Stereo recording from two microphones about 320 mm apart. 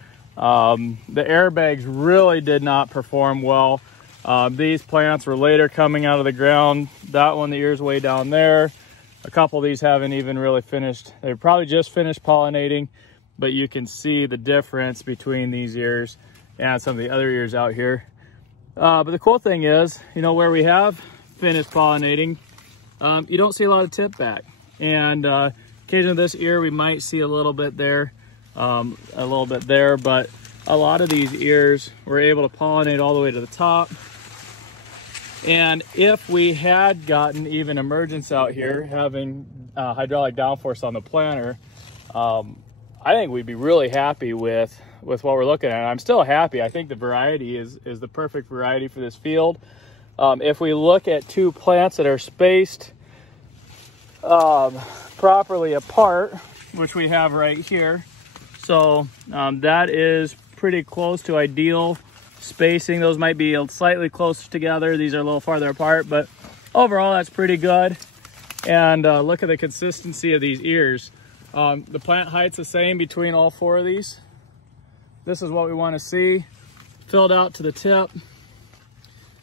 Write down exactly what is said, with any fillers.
Um, the airbags really did not perform well. Uh, these plants were later coming out of the ground. That one, the ear's way down there. A couple of these haven't even really finished. They're probably just finished pollinating, but you can see the difference between these ears and some of the other ears out here. Uh, but the cool thing is, you know, where we have finished pollinating, um, you don't see a lot of tip back. And uh, occasionally this ear, we might see a little bit there, um, a little bit there, but a lot of these ears were able to pollinate all the way to the top. And if we had gotten even emergence out here, having uh, hydraulic downforce on the planter, um, I think we'd be really happy with, with what we're looking at. And I'm still happy. I think the variety is, is the perfect variety for this field. Um, if we look at two plants that are spaced um, properly apart, which we have right here, so um, that is pretty close to ideal spacing. Those might be slightly closer together. These are a little farther apart, but overall that's pretty good. And uh, look at the consistency of these ears. Um, the plant height's the same between all four of these. This is what we want to see. Filled out to the tip.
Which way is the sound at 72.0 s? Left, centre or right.
Centre.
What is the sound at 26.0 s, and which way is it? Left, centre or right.
Speech, centre.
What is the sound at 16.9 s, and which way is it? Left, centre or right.
Speech, centre.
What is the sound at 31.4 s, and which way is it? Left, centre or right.
Speech, centre.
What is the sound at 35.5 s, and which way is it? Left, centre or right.
Speech, centre.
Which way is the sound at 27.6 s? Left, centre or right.
Centre.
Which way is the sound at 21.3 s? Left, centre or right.
Centre.